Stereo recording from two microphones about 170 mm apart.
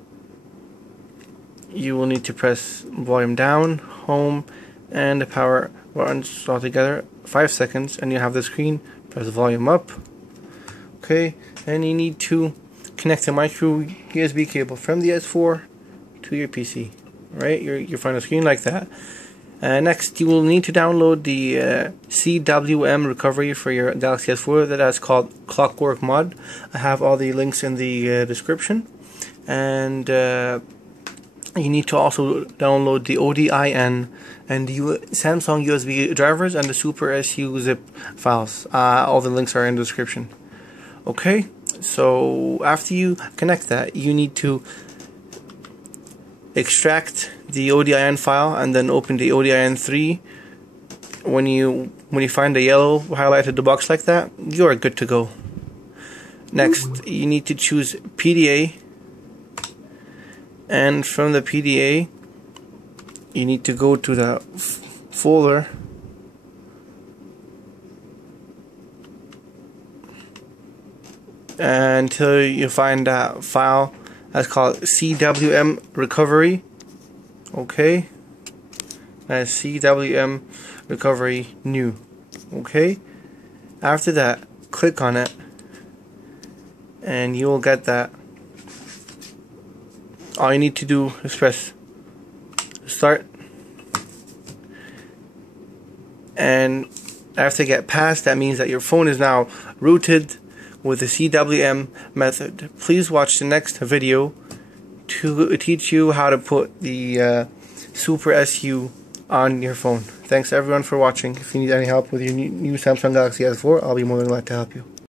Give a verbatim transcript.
you will need to press volume down, home, and the power buttons all together, five seconds, and you have the screen. Press volume up. Okay, and you need to connect a micro U S B cable from the S four to your P C. Right, you're, you'll find a screen like that. Uh, next, you will need to download the uh, C W M recovery for your Galaxy S four. That's called Clockwork Mod. I have all the links in the uh, description. And uh, you need to also download the O D I N and the U Samsung U S B drivers and the Super S U zip files. Uh, all the links are in the description. Okay, so after you connect that, you need to extract the O D I N file and then open the O D I N three. When you when you find the yellow highlighted the box like that, you are good to go. Next, you need to choose P D A, and from the P D A you need to go to the folder until you find that file that's called C W M recovery. Okay, that's C W M recovery new. Okay, after that, click on it and you will get that. All you need to do is press start, and after you get past, that means that your phone is now rooted with the C W M method. Please watch the next video to teach you how to put the uh, Super S U on your phone. Thanks everyone for watching. If you need any help with your new Samsung Galaxy S four, I'll be more than glad to help you.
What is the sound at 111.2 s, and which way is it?
Speech, 15° left (ahead or behind).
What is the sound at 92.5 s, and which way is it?
Computer keyboard, 10° left (ahead or behind).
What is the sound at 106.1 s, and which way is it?
Speech, 10° right (ahead or behind).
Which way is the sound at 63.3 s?
10° right (ahead or behind).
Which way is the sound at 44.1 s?
10° right (ahead or behind).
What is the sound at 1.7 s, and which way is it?
Speech, 5° left (ahead or behind).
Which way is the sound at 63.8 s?
35° right (ahead or behind).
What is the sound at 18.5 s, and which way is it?
Speech, 10° right (ahead or behind).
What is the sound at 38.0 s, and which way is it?
Speech, 5° right (ahead or behind).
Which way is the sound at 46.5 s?
5° right (ahead or behind).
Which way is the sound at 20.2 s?
Centre (ahead or behind).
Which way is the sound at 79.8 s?
5° left (ahead or behind).